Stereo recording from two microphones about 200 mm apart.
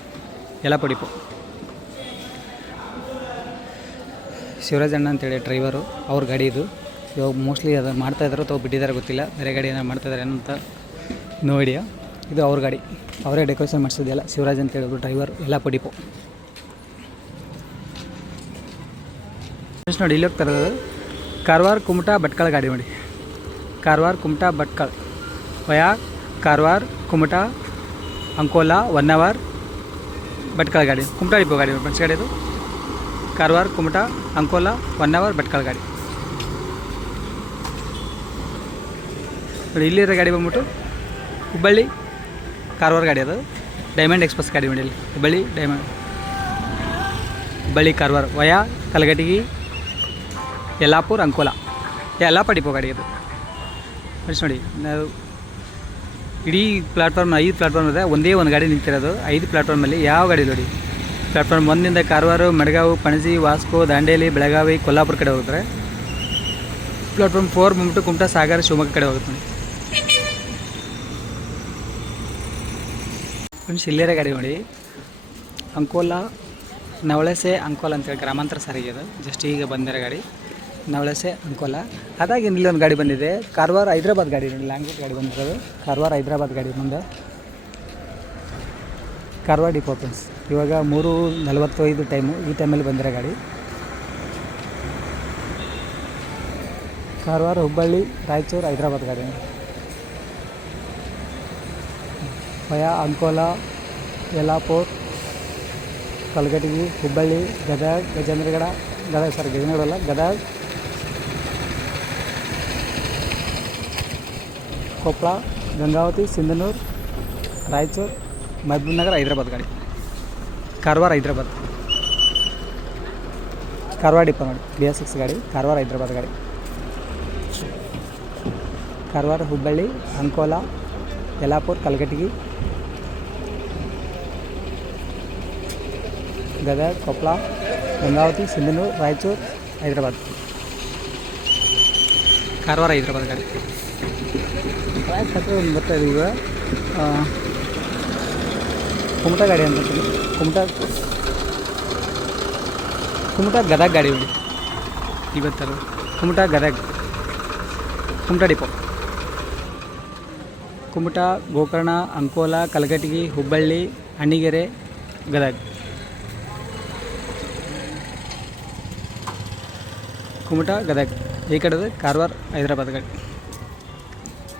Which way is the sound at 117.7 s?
10° right (ahead or behind).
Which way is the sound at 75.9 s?
5° right (ahead or behind).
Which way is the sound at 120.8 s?
5° right (ahead or behind).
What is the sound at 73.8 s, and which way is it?
A man's voice, 10° right (ahead or behind).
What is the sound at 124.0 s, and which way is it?
Speech, 10° right (ahead or behind).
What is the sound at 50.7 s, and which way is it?
Speech, 5° right (ahead or behind).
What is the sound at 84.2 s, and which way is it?
Speech, 40° right (ahead or behind).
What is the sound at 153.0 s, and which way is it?
Speech, 15° right (ahead or behind).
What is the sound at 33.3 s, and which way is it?
Speech, 5° right (ahead or behind).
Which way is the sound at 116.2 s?
5° left (ahead or behind).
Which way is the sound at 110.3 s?
55° right (ahead or behind).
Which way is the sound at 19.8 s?
5° right (ahead or behind).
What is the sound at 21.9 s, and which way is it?
Speech, 5° right (ahead or behind).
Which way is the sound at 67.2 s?
Centre (ahead or behind).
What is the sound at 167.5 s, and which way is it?
Vehicle, 50° right (ahead or behind).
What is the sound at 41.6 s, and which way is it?
Speech, centre (ahead or behind).